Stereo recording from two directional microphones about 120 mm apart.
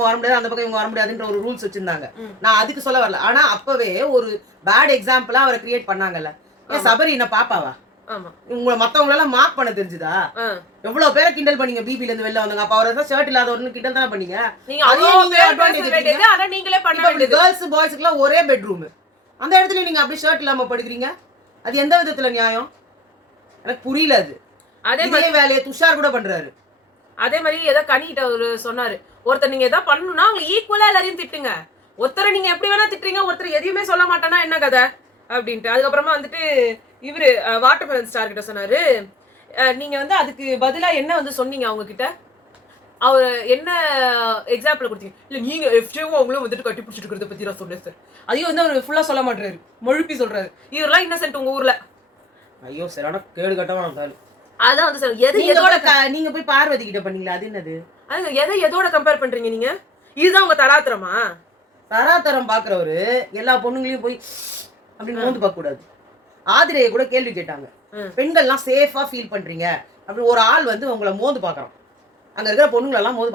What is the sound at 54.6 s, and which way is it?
A woman's voice, 15° left (ahead or behind).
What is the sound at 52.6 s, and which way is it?
Speech, 30° right (ahead or behind).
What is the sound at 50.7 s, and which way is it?
A woman's voice, 15° left (ahead or behind).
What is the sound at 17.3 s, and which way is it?
Speech, 30° right (ahead or behind).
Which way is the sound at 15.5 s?
15° left (ahead or behind).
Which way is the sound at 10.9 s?
25° right (ahead or behind).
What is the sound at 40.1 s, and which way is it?
A woman's voice, 5° left (ahead or behind).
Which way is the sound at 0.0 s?
25° right (ahead or behind).